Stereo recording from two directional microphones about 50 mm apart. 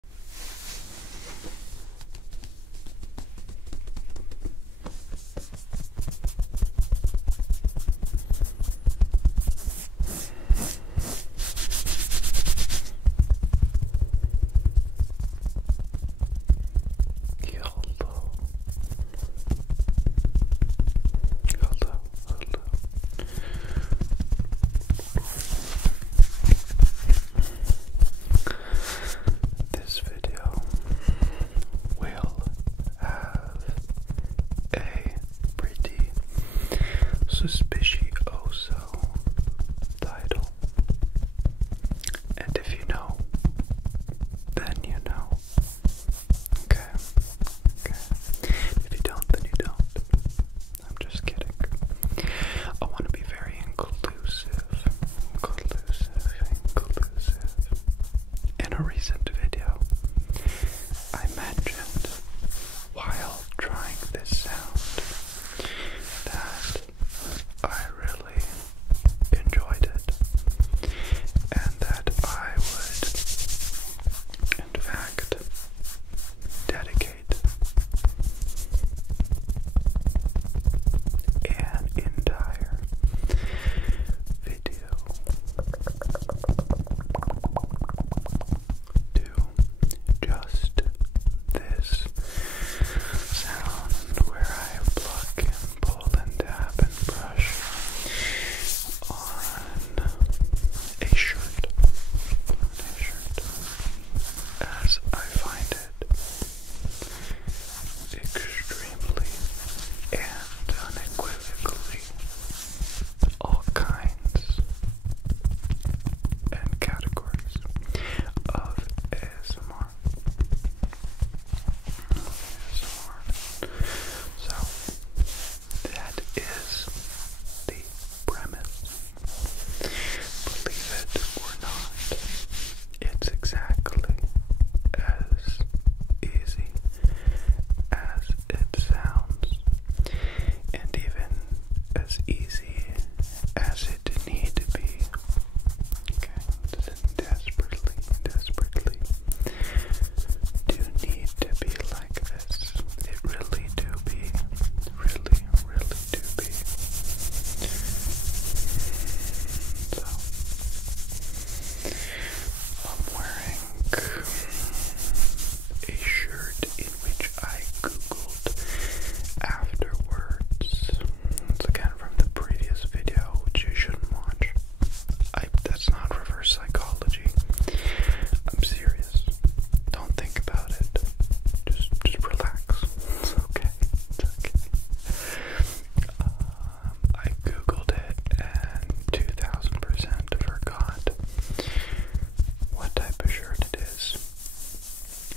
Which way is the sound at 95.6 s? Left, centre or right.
Centre.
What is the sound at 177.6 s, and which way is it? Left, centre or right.
Music, centre.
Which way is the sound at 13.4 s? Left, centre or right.
Left.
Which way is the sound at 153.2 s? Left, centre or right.
Right.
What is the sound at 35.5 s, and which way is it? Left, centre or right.
Whispering, right.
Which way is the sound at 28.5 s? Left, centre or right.
Left.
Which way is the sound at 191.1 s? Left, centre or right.
Centre.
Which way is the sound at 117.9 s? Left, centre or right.
Centre.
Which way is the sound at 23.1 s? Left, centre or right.
Left.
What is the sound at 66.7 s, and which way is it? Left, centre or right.
Whispering, right.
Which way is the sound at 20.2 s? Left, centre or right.
Centre.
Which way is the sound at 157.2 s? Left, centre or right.
Centre.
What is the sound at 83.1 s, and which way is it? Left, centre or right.
Horse, centre.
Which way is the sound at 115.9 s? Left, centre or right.
Right.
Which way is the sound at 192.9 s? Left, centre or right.
Left.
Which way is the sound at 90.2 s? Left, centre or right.
Left.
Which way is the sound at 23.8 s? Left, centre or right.
Centre.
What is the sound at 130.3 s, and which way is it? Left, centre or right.
Whispering, centre.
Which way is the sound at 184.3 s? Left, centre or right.
Centre.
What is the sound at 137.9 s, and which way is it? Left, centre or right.
Whispering, right.